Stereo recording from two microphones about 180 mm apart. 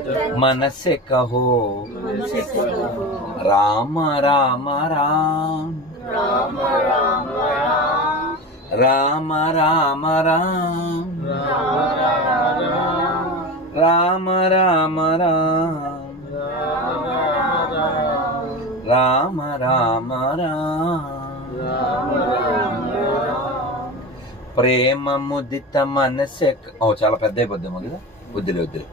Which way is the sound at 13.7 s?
30° left (ahead or behind).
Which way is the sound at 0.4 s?
25° left (ahead or behind).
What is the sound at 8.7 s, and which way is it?
Mantra, 50° left (ahead or behind).